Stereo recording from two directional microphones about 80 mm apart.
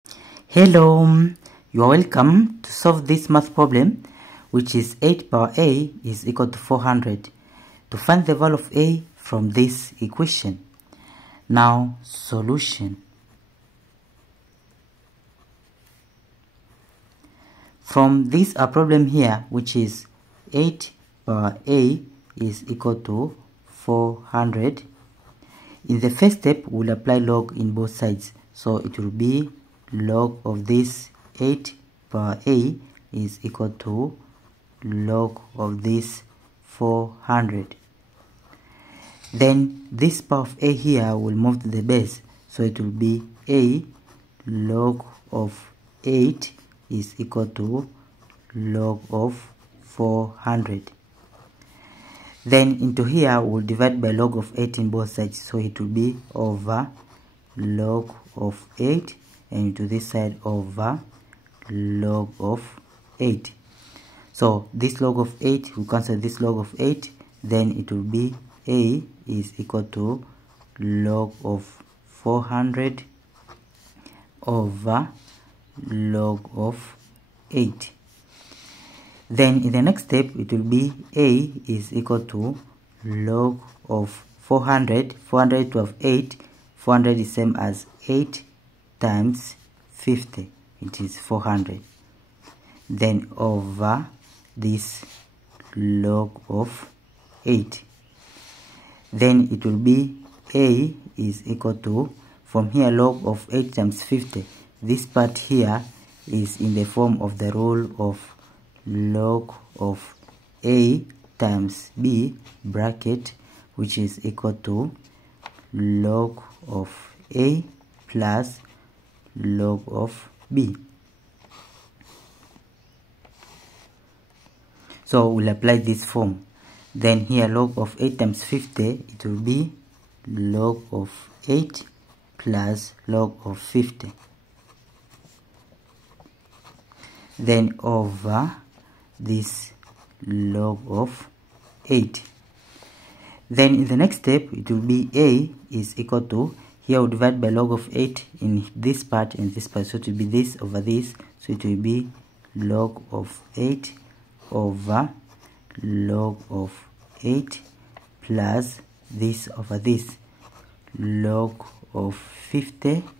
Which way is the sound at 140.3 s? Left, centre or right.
Right.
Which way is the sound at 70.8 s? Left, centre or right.
Right.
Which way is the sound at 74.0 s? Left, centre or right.
Right.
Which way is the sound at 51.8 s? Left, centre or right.
Right.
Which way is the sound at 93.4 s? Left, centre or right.
Right.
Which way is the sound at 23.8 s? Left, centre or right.
Right.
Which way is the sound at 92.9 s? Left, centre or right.
Right.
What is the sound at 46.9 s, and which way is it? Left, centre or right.
Speech, right.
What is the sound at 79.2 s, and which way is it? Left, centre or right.
Speech, right.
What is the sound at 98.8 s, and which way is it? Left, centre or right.
Speech, right.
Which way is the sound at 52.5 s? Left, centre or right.
Right.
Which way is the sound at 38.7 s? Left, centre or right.
Right.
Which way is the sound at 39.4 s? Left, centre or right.
Right.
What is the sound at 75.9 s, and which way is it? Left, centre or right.
Speech, right.